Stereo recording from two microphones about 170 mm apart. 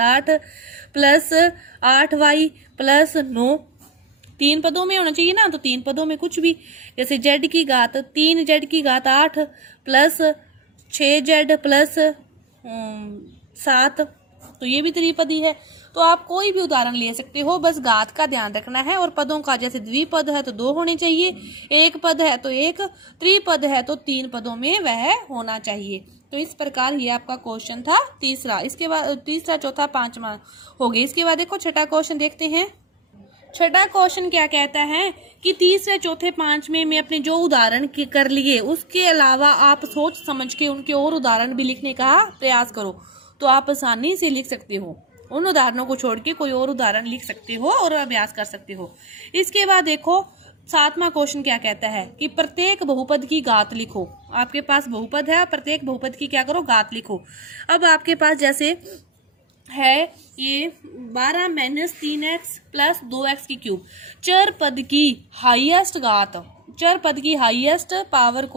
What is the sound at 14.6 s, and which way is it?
Speech, 35° right (ahead or behind).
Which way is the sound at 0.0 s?
50° right (ahead or behind).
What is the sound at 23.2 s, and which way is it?
A woman's voice, 25° right (ahead or behind).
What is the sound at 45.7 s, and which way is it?
A woman's voice, 35° right (ahead or behind).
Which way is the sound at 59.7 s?
40° right (ahead or behind).